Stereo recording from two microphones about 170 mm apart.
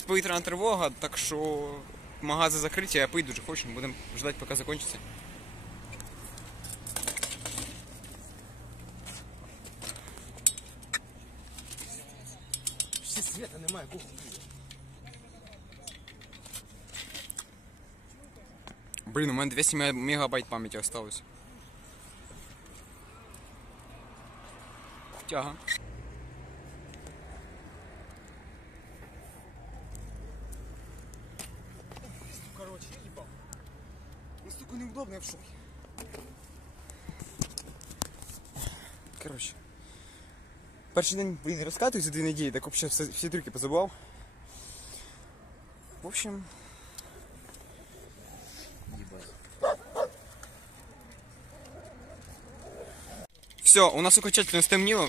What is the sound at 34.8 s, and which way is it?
Speech, centre (ahead or behind).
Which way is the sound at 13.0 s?
30° left (ahead or behind).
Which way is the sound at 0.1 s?
Centre (ahead or behind).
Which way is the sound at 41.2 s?
20° left (ahead or behind).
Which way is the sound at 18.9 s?
10° left (ahead or behind).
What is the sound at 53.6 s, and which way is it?
Speech, centre (ahead or behind).